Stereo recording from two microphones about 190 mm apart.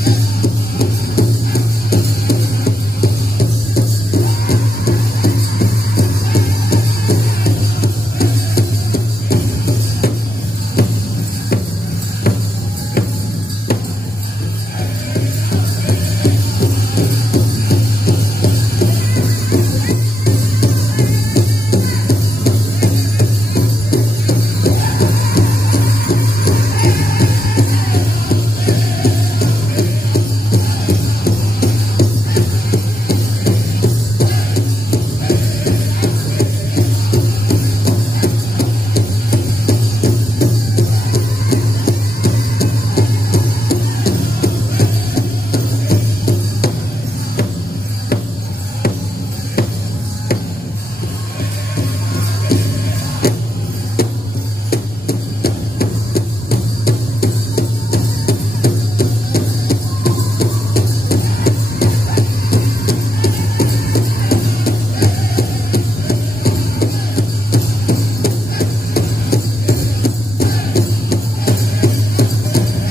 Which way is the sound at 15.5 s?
55° left (ahead or behind).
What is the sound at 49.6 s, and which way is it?
Music, 55° left (ahead or behind).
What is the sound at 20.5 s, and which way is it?
Music, 55° left (ahead or behind).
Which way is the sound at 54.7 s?
55° left (ahead or behind).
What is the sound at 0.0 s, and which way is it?
Music, 55° left (ahead or behind).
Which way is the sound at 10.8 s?
55° left (ahead or behind).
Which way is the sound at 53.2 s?
55° left (ahead or behind).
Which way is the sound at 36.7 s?
55° left (ahead or behind).